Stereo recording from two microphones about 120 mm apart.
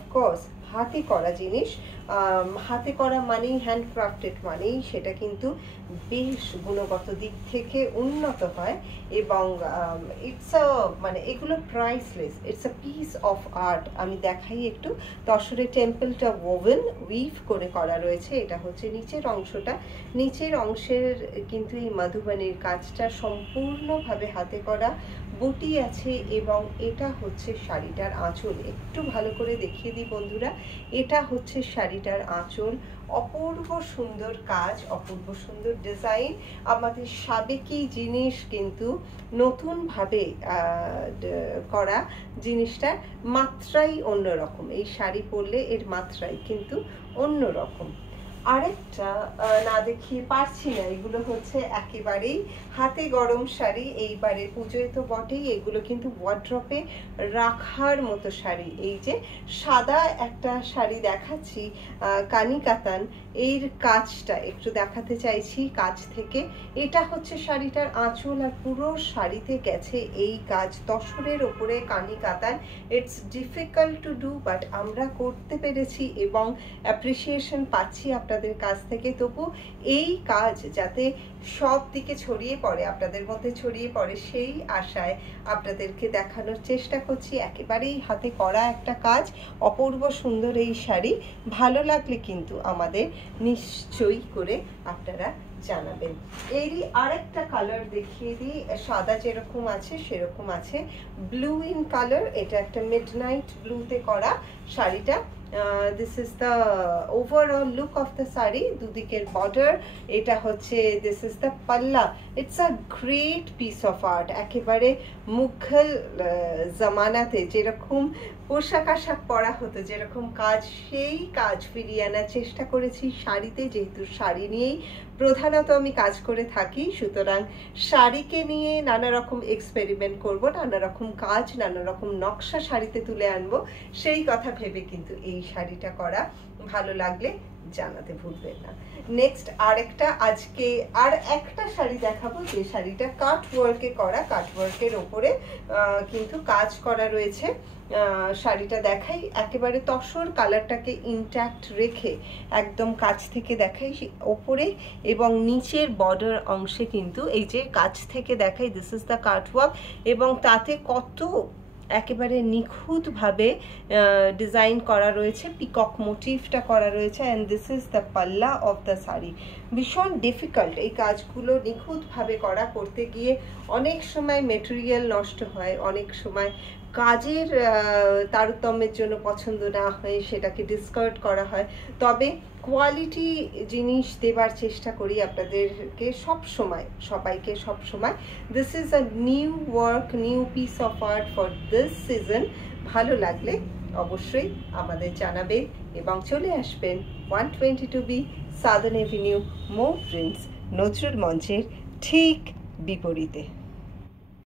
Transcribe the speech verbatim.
Of course হাতে করা জিনিস, হাতে করা মানেই হ্যান্ডক্রাফটেড মানেই সেটা কিন্তু বেশ গুণগত দিক থেকে উন্নত হয় এবং ইটস আ মানে এগুলো priceless, it's a piece of art. আমি দেখাই একটু, তসরের টেম্পলটা ওভেন উইভ করে করা রয়েছে। এটা হচ্ছে নিচের অংশটা, নিচের অংশের কিন্তু এই মধুবনীর কাজটা সম্পূর্ণভাবে হাতে করা, বুটি আছে এবং এটা হচ্ছে শাড়িটার আঁচল। একটু ভালো করে দেখিয়ে দিই বন্ধুরা, এটা হচ্ছে শাড়িটার আঁচল। অপূর্ব সুন্দর কাজ, অপূর্ব সুন্দর ডিজাইন। আমাদের সাবেকি জিনিস কিন্তু নতুনভাবে করা জিনিসটার মাত্রাই অন্যরকম। এই শাড়ি পরলে এর মাত্রাই কিন্তু অন্যরকম। আরেকটা না দেখিয়ে পারছি না, এগুলো হচ্ছে একেবারেই হাতে গরম শাড়ি। এইবারে পুজোয় তো বটেই, এগুলো কিন্তু ওয়ার্ড্রপে রাখার মতো শাড়ি। এই যে সাদা একটা শাড়ি দেখাচ্ছি কানি কাতান, এর কাজটা একটু দেখাতে চাইছি কাজ থেকে। এটা হচ্ছে শাড়িটার আঁচল আর পুরো শাড়িতে গেছে এই কাজ, তসরের ওপরে কানি কাতান। It's difficult to do, but আমরা করতে পেরেছি এবং অ্যাপ্রিসিয়েশন পাচ্ছি আপনাদের কাছ থেকে। তবু এই কাজ যাতে সব দিকে ছড়িয়ে পড়ে, আপনাদের মধ্যে ছড়িয়ে পড়ে, সেই আশায় আপনাদেরকে দেখানোর চেষ্টা করছি। একেবারেই হাতে করা একটা কাজ, অপূর্ব সুন্দর এই শাড়ি। ভালো লাগলে কিন্তু আমাদের নিশ্চয়ই করে আপনারা জানাবেন। এরই আরেকটা কালার দেখিয়ে দিই, সাদা যেরকম আছে সেরকম আছে ব্লু ইন কালার। এটা একটা মিডনাইট ব্লুতে করা শাড়িটা। This is the overall look of the sari. দুদিকের border, এটা হচ্ছে দিস ইজ দ্য পাল্লা। It's a great piece of art. একেবারে মুঘল জামানাতে যেরকম পোশাক আশাক পরা হতো, যেরকম কাজ, সেই কাজ ফিরিয়ে আনার চেষ্টা করেছি শাড়িতে। যেহেতু শাড়ি নিয়েই প্রধানত আমি কাজ করে থাকি, সুতরাং শাড়িকে নিয়ে নানা রকম এক্সপেরিমেন্ট করব, নানা রকম কাজ, নানা রকম নকশা শাড়িতে তুলে আনবো, সেই কথা ভেবে কিন্তু এই শাড়িটা করা। ভালো লাগলে জানাতে ভুলবেন না। নেক্সট আরেকটা, আজকে আর একটা শাড়ি দেখাবো যে শাড়িটা কাট ওয়ার্কে করা, কাট ওয়ার্কের ওপরে কিন্তু কাজ করা রয়েছে। শাড়িটা দেখাই, একেবারে তসর কালারটাকে ইনট্যাক্ট রেখে একদম কাছ থেকে দেখাই ওপরে এবং নিচের বর্ডার অংশে কিন্তু এই যে কাছ থেকে দেখাই, this is the cut work এবং তাতে কত একেবারে নিখুঁতভাবে ডিজাইন করা রয়েছে, পিকক মোটিভটা করা রয়েছে। অ্যান্ড দিস ইজ দ্য পাল্লা অফ দ্য শাড়ি। ভীষণ ডিফিকাল্ট এই কাজগুলো নিখুঁতভাবে করা, করতে গিয়ে অনেক সময় মেটেরিয়াল নষ্ট হয়, অনেক সময় কাজের তারতম্যের জন্য পছন্দ না হয় সেটাকে ডিসকার্ড করা হয়। তবে কোয়ালিটি জিনিস দেবার চেষ্টা করি আপনাদেরকে সব সময়, সবাইকে সব সময়। This is a new work, new piece of art for this season. ভালো লাগলে অবশ্যই আমাদের জানাবেন এবং চলে আসবেন one twenty two B southern Avenue, মো প্রিন্স, নজরুল মঞ্চের ঠিক বিপরীতে।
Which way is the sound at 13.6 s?
40° left (ahead or behind).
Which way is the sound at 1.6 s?
30° left (ahead or behind).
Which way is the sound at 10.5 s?
35° left (ahead or behind).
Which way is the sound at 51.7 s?
20° left (ahead or behind).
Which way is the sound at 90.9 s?
65° left (ahead or behind).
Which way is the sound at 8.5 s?
30° left (ahead or behind).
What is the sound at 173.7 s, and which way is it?
A woman's voice, 35° left (ahead or behind).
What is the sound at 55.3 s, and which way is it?
A woman's voice, 35° left (ahead or behind).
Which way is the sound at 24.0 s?
35° left (ahead or behind).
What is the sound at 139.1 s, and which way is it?
A woman's voice, 25° left (ahead or behind).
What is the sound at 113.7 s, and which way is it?
A woman's voice, 40° left (ahead or behind).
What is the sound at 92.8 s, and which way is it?
A woman's voice, 55° left (ahead or behind).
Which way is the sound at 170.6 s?
35° left (ahead or behind).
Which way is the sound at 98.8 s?
30° left (ahead or behind).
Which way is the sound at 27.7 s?
35° left (ahead or behind).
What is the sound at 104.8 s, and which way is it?
A woman's voice, 35° left (ahead or behind).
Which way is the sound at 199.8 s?
60° left (ahead or behind).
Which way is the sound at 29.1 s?
35° left (ahead or behind).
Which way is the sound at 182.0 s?
35° left (ahead or behind).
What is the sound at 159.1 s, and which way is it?
A woman's voice, 60° left (ahead or behind).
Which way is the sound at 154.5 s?
45° left (ahead or behind).